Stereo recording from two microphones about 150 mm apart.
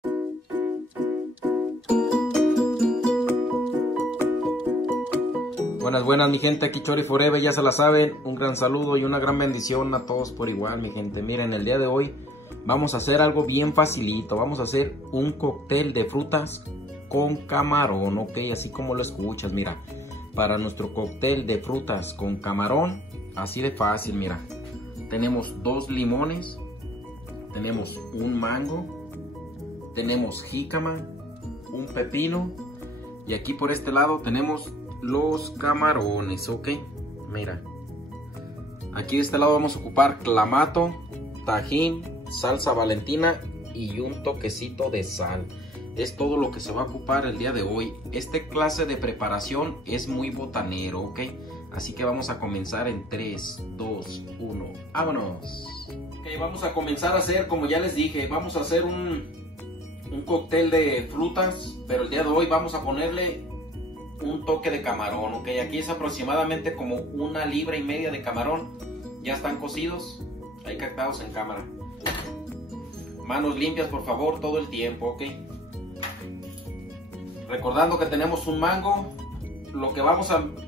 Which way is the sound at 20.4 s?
15° left (ahead or behind).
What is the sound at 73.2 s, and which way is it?
Speech, centre (ahead or behind).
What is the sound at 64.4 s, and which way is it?
Speech, centre (ahead or behind).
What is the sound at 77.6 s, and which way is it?
Speech, centre (ahead or behind).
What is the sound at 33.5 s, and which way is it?
Speech, 15° left (ahead or behind).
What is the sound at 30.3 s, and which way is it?
Speech, 15° left (ahead or behind).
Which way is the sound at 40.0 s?
5° left (ahead or behind).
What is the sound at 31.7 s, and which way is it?
Speech, 15° left (ahead or behind).